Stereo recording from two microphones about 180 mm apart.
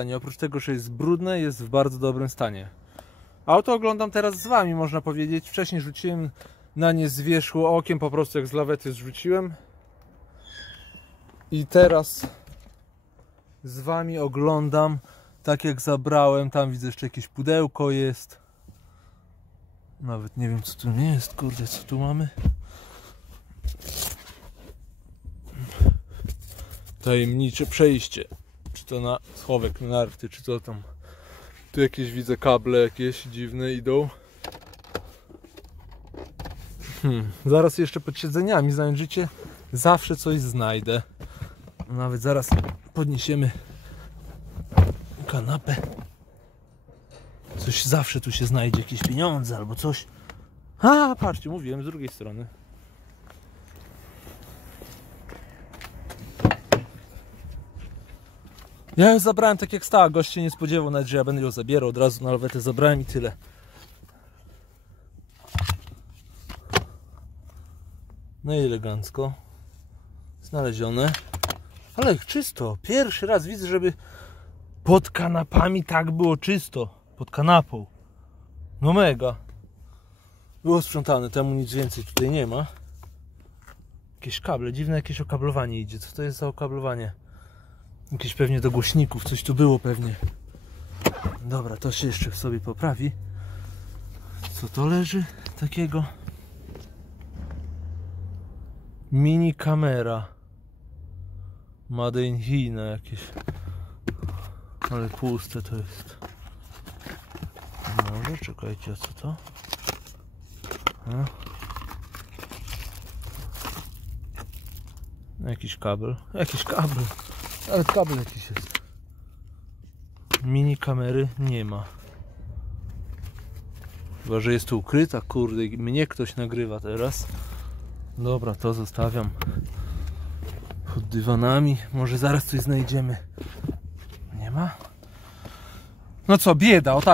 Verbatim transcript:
Oprócz tego, że jest brudne, jest w bardzo dobrym stanie. Auto oglądam teraz z Wami, można powiedzieć. Wcześniej rzuciłem na nie z wierzchu okiem, po prostu jak z lawety zrzuciłem. I teraz z Wami oglądam, tak jak zabrałem. Tam widzę, jeszcze jakieś pudełko jest. Nawet nie wiem, co tu jest, kurde, co tu mamy. Tajemnicze przejście. Czy to na schowek narty, czy co tam. Tu jakieś widzę kable jakieś dziwne idą. Hmm. Zaraz jeszcze pod siedzeniami zajrzycie. Zawsze coś znajdę. Nawet zaraz podniesiemy kanapę. Coś zawsze tu się znajdzie, jakieś pieniądze albo coś. A, patrzcie, mówiłem z drugiej strony. Ja ją zabrałem tak jak stała, gość się nie spodziewał nawet, że ja będę ją zabierał, od razu na lawetę zabrałem i tyle. No i elegancko znalezione, ale czysto, pierwszy raz widzę, żeby pod kanapami tak było czysto, pod kanapą, no mega. Było sprzątane, temu nic więcej tutaj nie ma. Jakieś kable, dziwne jakieś okablowanie idzie, co to jest za okablowanie? Jakieś pewnie do głośników, coś tu było pewnie. Dobra, to się jeszcze w sobie poprawi. Co to leży takiego? Mini kamera. Made in China jakieś. Ale puste to jest. Może, czekajcie, a co to? A? Jakiś kabel. Jakiś kabel. Ale kabel jakiś jest. Mini kamery nie ma. Chyba, że jest tu ukryta, kurde, i mnie ktoś nagrywa teraz. Dobra, to zostawiam pod dywanami. Może zaraz coś znajdziemy. Nie ma? No co, bieda, o tak.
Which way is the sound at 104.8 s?
5° right (ahead or behind).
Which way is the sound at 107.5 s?
15° right (ahead or behind).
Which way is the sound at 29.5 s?
45° left (ahead or behind).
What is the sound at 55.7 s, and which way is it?
Vehicle, centre (ahead or behind).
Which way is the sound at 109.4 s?
20° right (ahead or behind).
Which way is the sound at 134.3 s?
15° right (ahead or behind).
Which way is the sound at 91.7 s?
30° left (ahead or behind).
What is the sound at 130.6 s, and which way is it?
Speech, 20° right (ahead or behind).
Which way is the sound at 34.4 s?
20° left (ahead or behind).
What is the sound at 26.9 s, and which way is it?
Speech, 35° left (ahead or behind).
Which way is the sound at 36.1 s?
20° left (ahead or behind).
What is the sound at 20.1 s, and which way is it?
Speech, 10° left (ahead or behind).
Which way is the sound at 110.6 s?
30° right (ahead or behind).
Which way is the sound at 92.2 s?
15° left (ahead or behind).